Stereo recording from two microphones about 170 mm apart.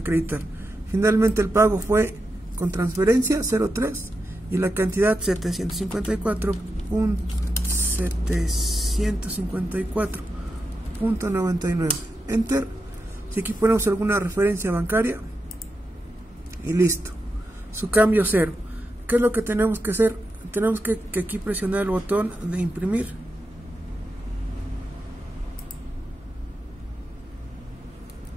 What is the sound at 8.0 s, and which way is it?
Speech, centre (ahead or behind).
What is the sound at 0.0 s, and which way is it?
Speech, 15° right (ahead or behind).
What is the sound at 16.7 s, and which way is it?
Speech, 15° right (ahead or behind).